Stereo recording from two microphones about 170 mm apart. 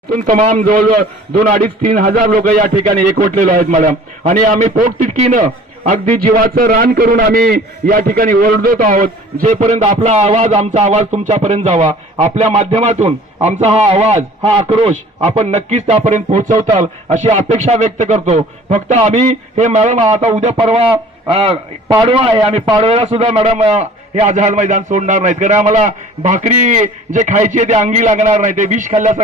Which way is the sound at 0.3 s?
50° right (ahead or behind).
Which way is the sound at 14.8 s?
40° right (ahead or behind).